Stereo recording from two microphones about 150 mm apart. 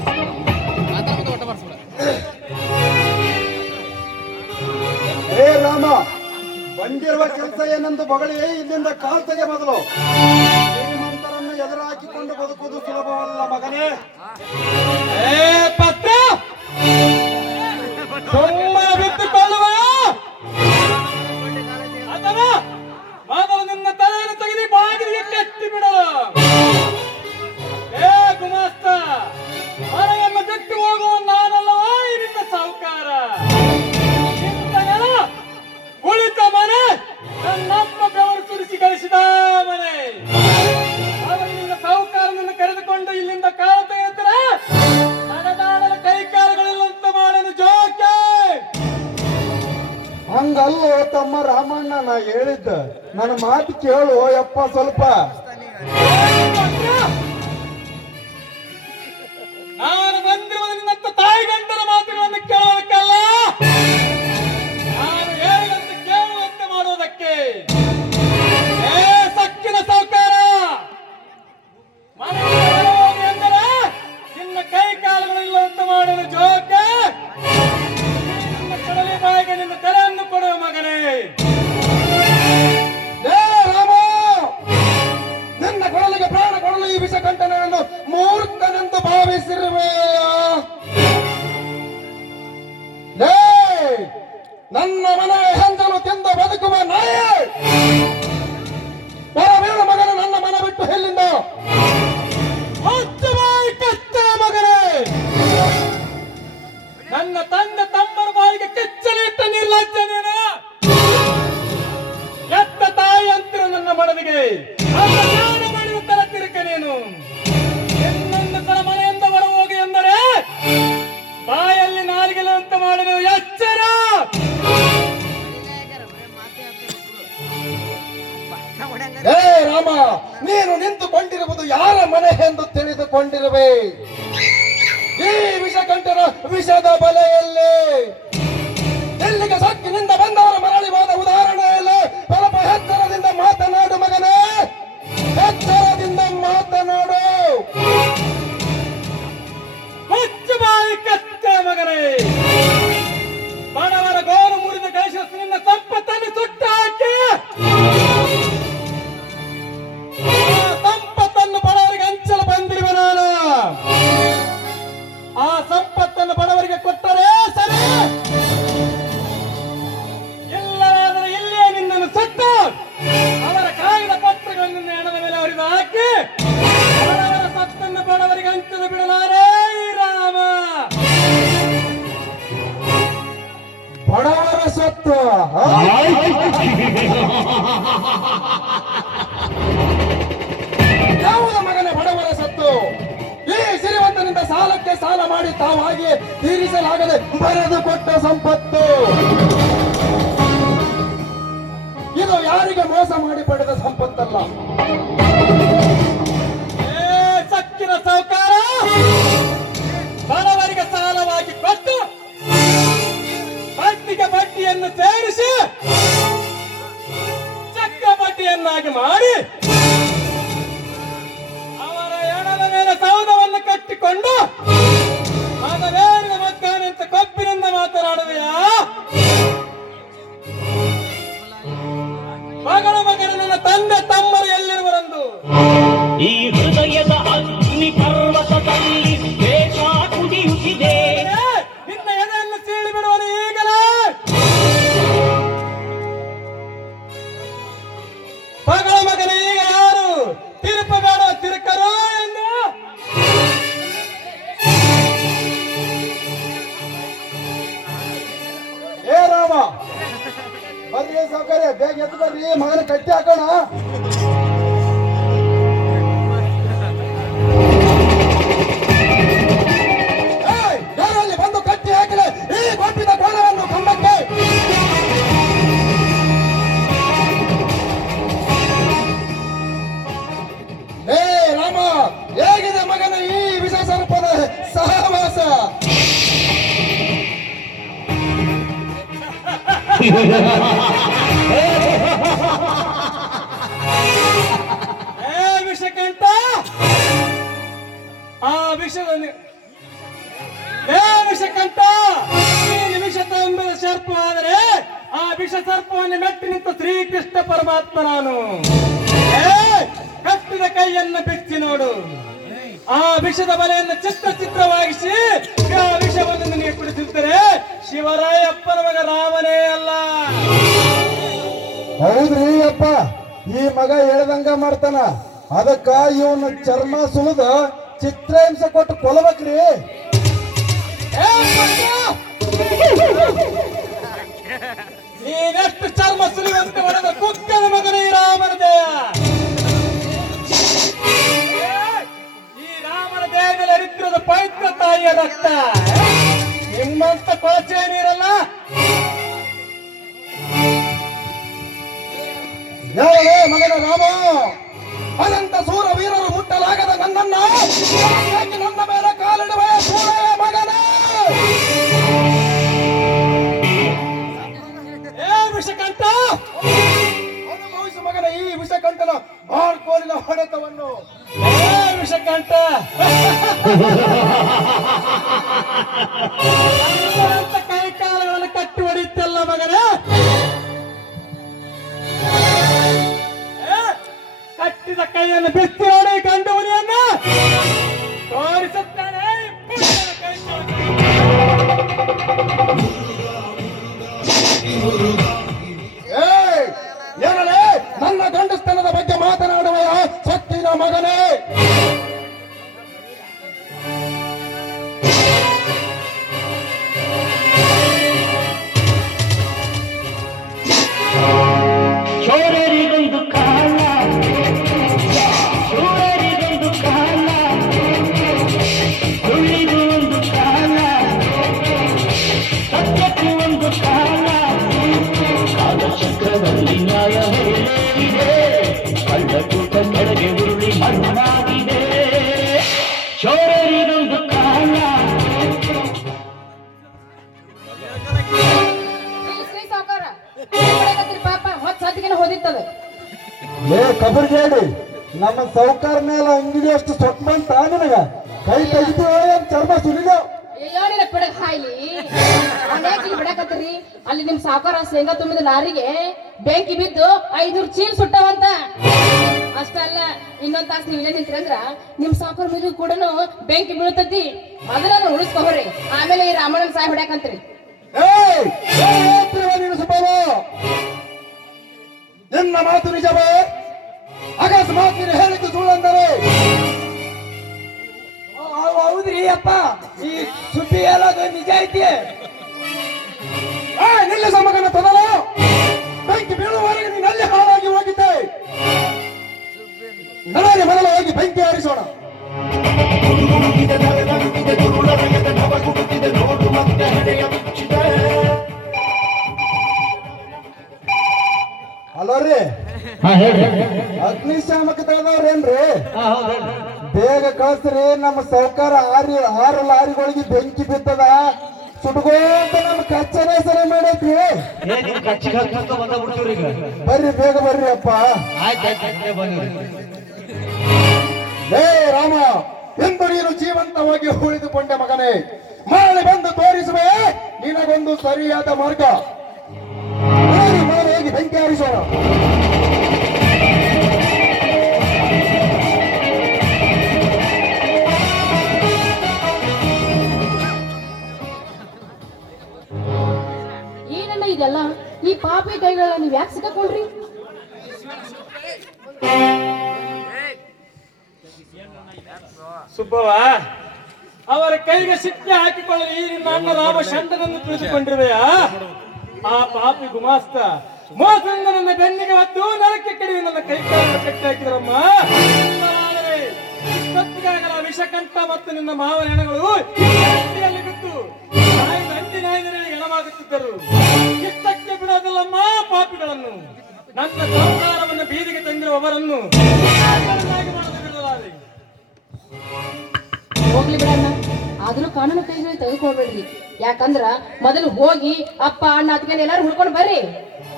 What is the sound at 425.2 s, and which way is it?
Music, 50° right (ahead or behind).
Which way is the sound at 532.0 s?
55° right (ahead or behind).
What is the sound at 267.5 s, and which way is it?
Music, 60° right (ahead or behind).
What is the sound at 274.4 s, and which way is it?
Music, 55° right (ahead or behind).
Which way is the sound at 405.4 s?
55° right (ahead or behind).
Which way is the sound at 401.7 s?
55° right (ahead or behind).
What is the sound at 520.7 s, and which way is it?
Music, 60° right (ahead or behind).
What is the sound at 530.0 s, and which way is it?
Music, 55° right (ahead or behind).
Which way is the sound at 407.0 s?
55° right (ahead or behind).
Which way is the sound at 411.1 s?
55° right (ahead or behind).